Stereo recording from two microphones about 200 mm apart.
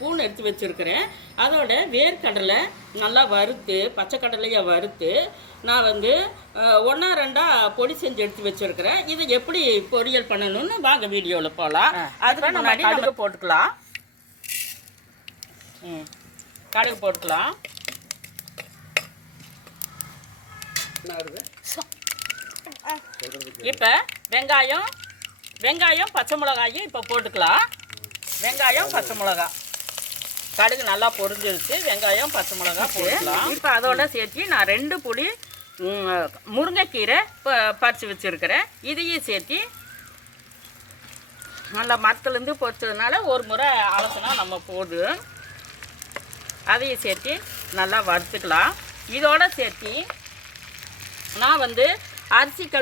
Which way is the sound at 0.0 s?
60° right (ahead or behind).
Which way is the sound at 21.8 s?
5° left (ahead or behind).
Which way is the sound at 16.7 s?
30° right (ahead or behind).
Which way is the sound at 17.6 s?
Centre (ahead or behind).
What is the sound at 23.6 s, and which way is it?
Speech, 30° right (ahead or behind).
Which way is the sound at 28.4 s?
15° right (ahead or behind).